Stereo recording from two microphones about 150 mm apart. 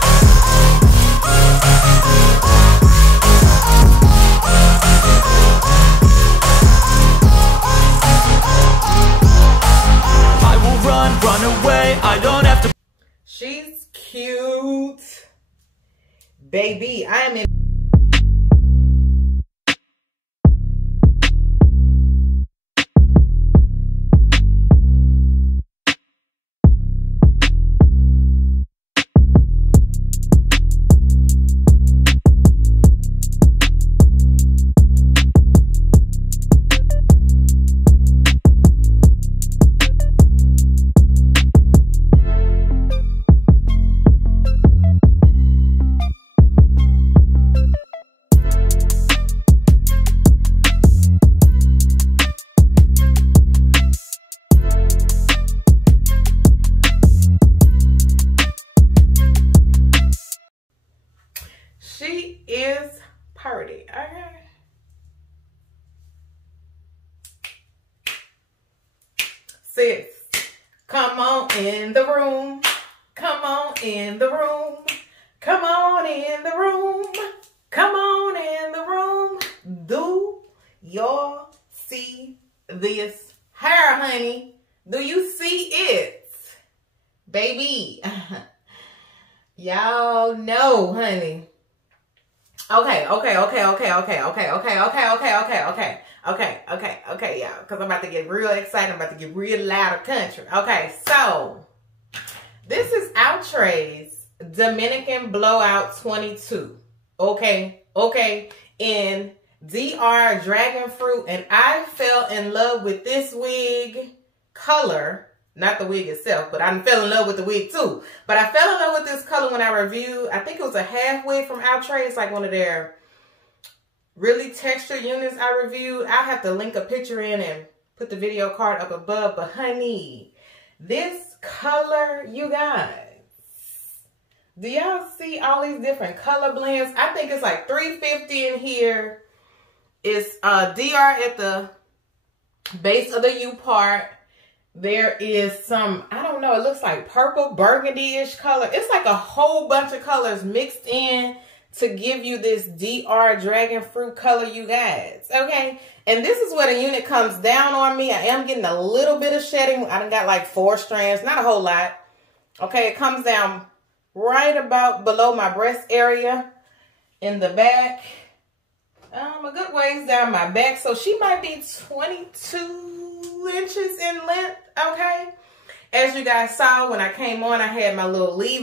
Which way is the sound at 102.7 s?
20° right (ahead or behind).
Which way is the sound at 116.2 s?
20° right (ahead or behind).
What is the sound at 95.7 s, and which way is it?
Speech, 15° right (ahead or behind).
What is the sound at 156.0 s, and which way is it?
Speech, 25° right (ahead or behind).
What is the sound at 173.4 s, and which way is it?
Speech, 15° right (ahead or behind).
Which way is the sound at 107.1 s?
35° right (ahead or behind).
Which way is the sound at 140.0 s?
10° right (ahead or behind).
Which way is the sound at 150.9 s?
30° right (ahead or behind).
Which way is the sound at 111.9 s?
20° right (ahead or behind).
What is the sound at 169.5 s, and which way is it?
Speech, 55° right (ahead or behind).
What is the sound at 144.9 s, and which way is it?
Speech, 50° right (ahead or behind).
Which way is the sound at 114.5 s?
15° right (ahead or behind).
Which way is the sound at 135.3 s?
50° right (ahead or behind).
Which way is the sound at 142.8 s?
20° right (ahead or behind).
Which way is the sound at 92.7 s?
20° right (ahead or behind).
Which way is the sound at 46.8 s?
15° left (ahead or behind).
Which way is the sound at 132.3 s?
45° right (ahead or behind).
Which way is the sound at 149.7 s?
20° right (ahead or behind).